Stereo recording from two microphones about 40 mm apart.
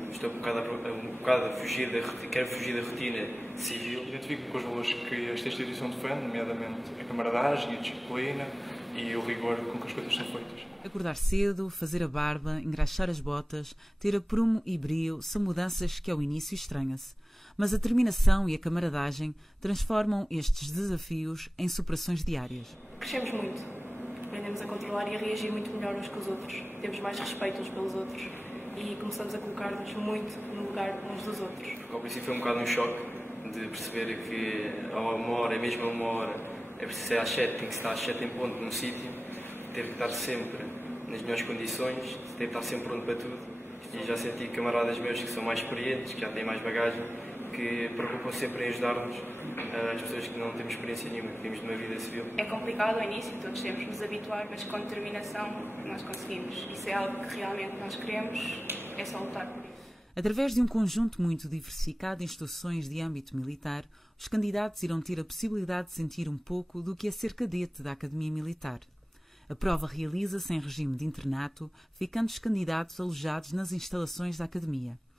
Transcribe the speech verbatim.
Estou um bocado a, um bocado a fugir da rotina, quero fugir da rotina civil. Identifico-me com os valores que esta instituição defende, nomeadamente a camaradagem, a disciplina e o rigor com que as coisas são feitas. Acordar cedo, fazer a barba, engraxar as botas, ter aprumo e brio são mudanças que ao início estranha-se. Mas a determinação e a camaradagem transformam estes desafios em superações diárias. Crescemos muito, aprendemos a controlar e a reagir muito melhor uns com os outros. Temos mais respeito uns pelos outros e começamos a colocar-nos muito no lugar uns dos outros. Porque ao princípio foi um bocado um choque de perceber que a uma hora, mesmo a uma hora, é preciso ser às sete, tem que estar às sete em ponto num sítio, teve que estar sempre nas melhores condições, teve que estar sempre pronto para tudo. E já senti camaradas meus que são mais experientes, que já têm mais bagagem, que preocupam sempre em ajudar-nos as pessoas que não temos experiência nenhuma, que temos de uma vida civil. É complicado ao início, todos temos de nos habituar, mas com determinação nós conseguimos. Isso é algo que realmente nós queremos, é só lutar por isso. Através de um conjunto muito diversificado de instituições de âmbito militar, os candidatos irão ter a possibilidade de sentir um pouco do que é ser cadete da Academia Militar. A prova realiza-se em regime de internato, ficando os candidatos alojados nas instalações da Academia.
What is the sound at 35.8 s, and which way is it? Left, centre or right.
A man's voice, left.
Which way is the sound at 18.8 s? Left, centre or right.
Centre.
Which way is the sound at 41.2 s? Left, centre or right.
Centre.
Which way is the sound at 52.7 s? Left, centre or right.
Centre.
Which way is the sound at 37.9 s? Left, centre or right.
Centre.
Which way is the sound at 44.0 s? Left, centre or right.
Centre.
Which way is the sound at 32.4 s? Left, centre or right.
Centre.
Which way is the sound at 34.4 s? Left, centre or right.
Centre.